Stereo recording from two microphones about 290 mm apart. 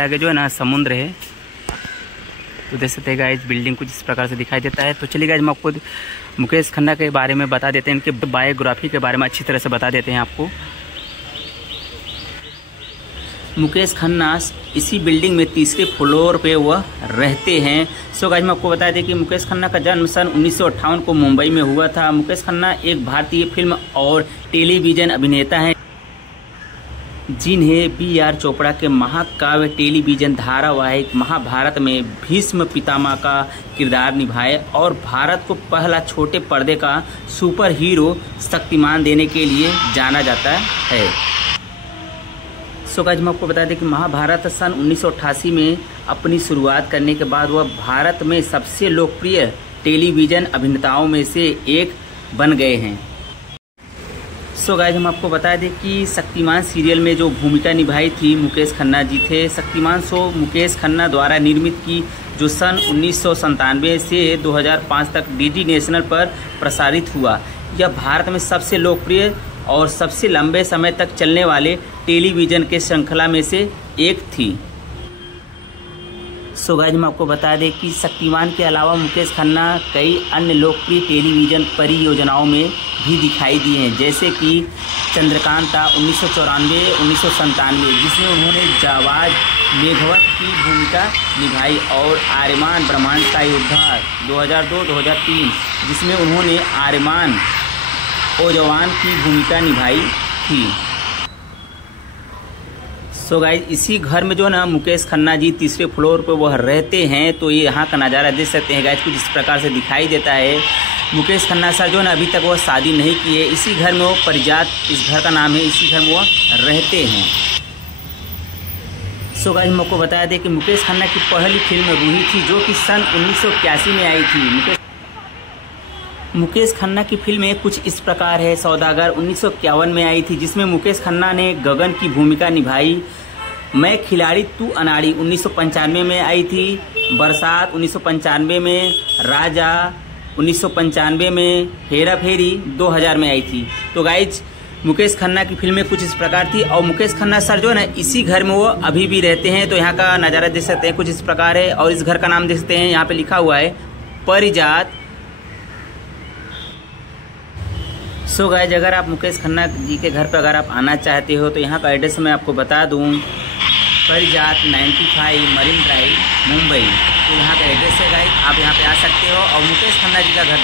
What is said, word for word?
आगे जो है ना समुद्र है, तो देख सकते हैं गाइस बिल्डिंग कुछ इस प्रकार से दिखाई देता है। तो चलिए गाइस हम आपको मुकेश खन्ना के बारे में बता देते हैं, इनके बायोग्राफी के बारे में अच्छी तरह से बता देते हैं आपको। मुकेश खन्ना इसी बिल्डिंग में तीसरे फ्लोर पे वह रहते हैं। सो गाइस मैं आपको बता दें कि मुकेश खन्ना का जन्म सन उन्नीस सौ अट्ठावन को मुंबई में हुआ था। मुकेश खन्ना एक भारतीय फिल्म और टेलीविजन अभिनेता हैं जिन्हें बी आर चोपड़ा के महाकाव्य टेलीविजन धारावाहिक महाभारत में भीष्म पितामह का किरदार निभाए और भारत को पहला छोटे पर्दे का सुपर हीरो शक्तिमान देने के लिए जाना जाता है। सो गाइस मैं आपको बता दें कि महाभारत सन उन्नीस सौ अट्ठासी में अपनी शुरुआत करने के बाद वह भारत में सबसे लोकप्रिय टेलीविजन अभिनेताओं में से एक बन गए हैं। सो गाइस हम आपको बता दें कि शक्तिमान सीरियल में जो भूमिका निभाई थी मुकेश खन्ना जी थे। शक्तिमान शो मुकेश खन्ना द्वारा निर्मित की जो सन उन्नीस सौ संतानवे से दो हज़ार पाँच तक डीडी नेशनल पर प्रसारित हुआ। यह भारत में सबसे लोकप्रिय और सबसे लंबे समय तक चलने वाले टेलीविज़न के श्रृंखला में से एक थी। सो गाइस हम आपको बता दें कि शक्तिमान के अलावा मुकेश खन्ना कई अन्य लोकप्रिय टेलीविज़न परियोजनाओं में भी दिखाई दिए हैं, जैसे कि चंद्रकांता उन्नीस सौ चौरानवे उन्नीस सौ संतानवे जिसमें उन्होंने जावाज मेघवत की भूमिका निभाई, और आर्यमान ब्रह्मांड का योद्धा दो हज़ार दो दो हज़ार तीन जिसमें उन्होंने आर्यमान ओजवान की भूमिका निभाई थी। सो so गाइस इसी घर में जो ना मुकेश खन्ना जी तीसरे फ्लोर पर वह रहते हैं। तो ये यहाँ का नज़ारा देख सकते हैं गाइस, कुछ इस प्रकार से दिखाई देता है। मुकेश खन्ना सर जो ना अभी तक वो शादी नहीं की है, इसी घर में वो परिजात इस घर का नाम है, इसी घर में वो रहते हैं। सो so गाइस मुझको बताया दे कि मुकेश खन्ना की पहली फिल्म रूही थी जो कि सन उन्नीस सौ इक्यासी में आई थी। मुकेश मुकेश खन्ना की फिल्में कुछ इस प्रकार है। सौदागर उन्नीस सौ इक्यावन में आई थी जिसमें मुकेश खन्ना ने गगन की भूमिका निभाई। मैं खिलाड़ी तू अनाड़ी उन्नीस सौ पंचानवे में आई थी। बरसात उन्नीस सौ पंचानवे में, राजा उन्नीस सौ पंचानवे में, हेरा फेरी दो हज़ार में आई थी। तो गाइज मुकेश खन्ना की फिल्में कुछ इस प्रकार थी। और मुकेश खन्ना सर जो है ना इसी घर में वो अभी भी रहते हैं। तो यहाँ का नज़ारा देख सकते हैं, कुछ इस प्रकार है। और इस घर का नाम देख सकते हैं, यहाँ पे लिखा हुआ है परिजात। सो so गाइज अगर आप मुकेश खन्ना जी के घर पर अगर आप आना चाहते हो तो यहाँ का एड्रेस मैं आपको बता दूँ, परिजात पचानवे मरीन ड्राइव मुंबई। तो यहाँ का एड्रेस है गाइज, आप यहाँ पे आ सकते हो। और मुकेश खन्ना जी का घर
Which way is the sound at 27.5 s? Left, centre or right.
Left.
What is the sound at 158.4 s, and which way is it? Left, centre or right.
Speech, left.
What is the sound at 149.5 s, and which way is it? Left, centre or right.
A man's voice, centre.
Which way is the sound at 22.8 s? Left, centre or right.
Left.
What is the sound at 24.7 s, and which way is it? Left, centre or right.
Speech, left.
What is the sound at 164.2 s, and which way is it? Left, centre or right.
Speech, centre.